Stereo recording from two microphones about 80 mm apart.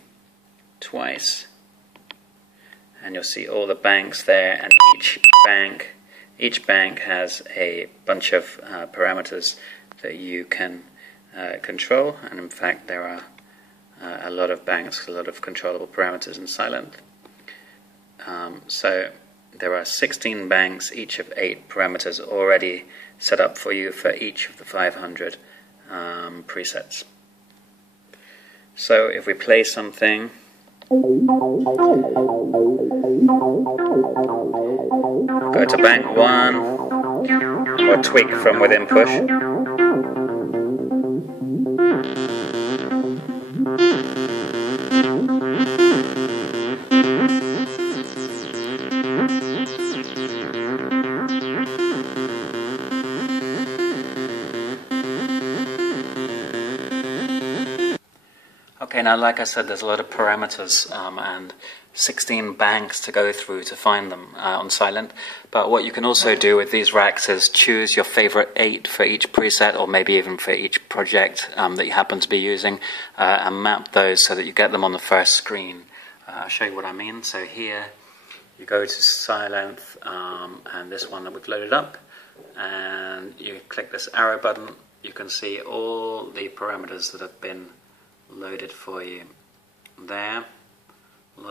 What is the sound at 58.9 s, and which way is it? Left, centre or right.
Speech, left.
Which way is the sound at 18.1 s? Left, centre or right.
Centre.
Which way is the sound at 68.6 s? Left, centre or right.
Left.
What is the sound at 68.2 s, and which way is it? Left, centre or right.
Speech, left.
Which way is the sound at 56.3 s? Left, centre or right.
Right.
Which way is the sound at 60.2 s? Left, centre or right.
Left.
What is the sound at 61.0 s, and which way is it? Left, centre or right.
Speech, left.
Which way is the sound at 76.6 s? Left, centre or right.
Left.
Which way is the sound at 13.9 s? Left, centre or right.
Centre.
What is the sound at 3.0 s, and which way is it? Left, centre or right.
Speech, left.